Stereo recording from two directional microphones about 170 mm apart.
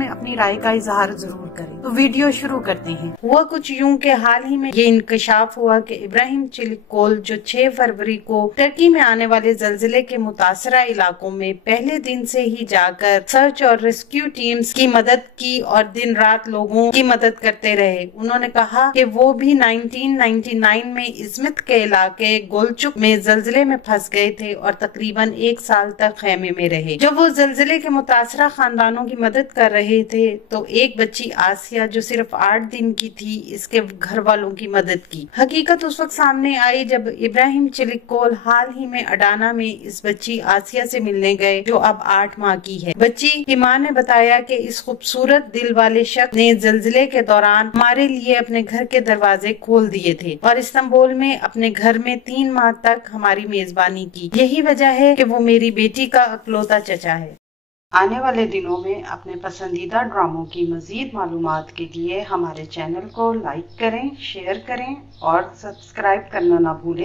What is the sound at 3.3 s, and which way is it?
A woman's voice, 40° left (ahead or behind).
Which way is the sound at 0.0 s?
15° left (ahead or behind).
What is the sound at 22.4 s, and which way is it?
A woman's voice, 40° left (ahead or behind).